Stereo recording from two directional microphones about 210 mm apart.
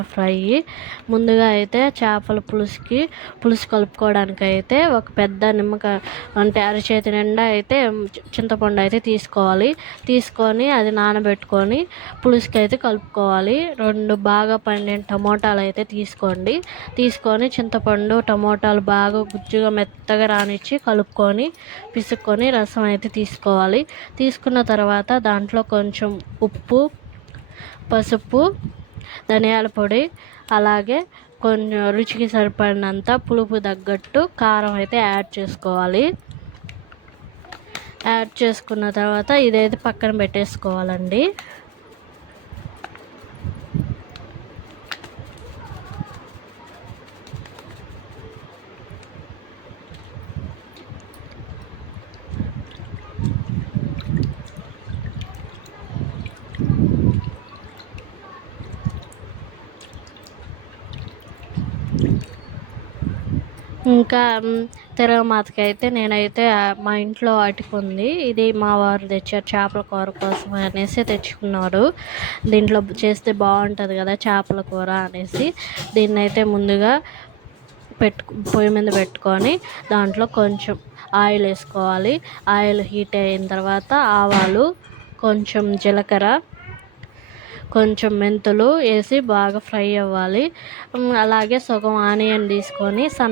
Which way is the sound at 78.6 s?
50° right (ahead or behind).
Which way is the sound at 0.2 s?
50° right (ahead or behind).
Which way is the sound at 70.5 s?
45° right (ahead or behind).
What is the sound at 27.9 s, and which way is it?
A woman's voice, 45° right (ahead or behind).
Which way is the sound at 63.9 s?
45° right (ahead or behind).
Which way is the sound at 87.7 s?
45° right (ahead or behind).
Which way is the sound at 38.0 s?
50° right (ahead or behind).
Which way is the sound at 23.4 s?
45° right (ahead or behind).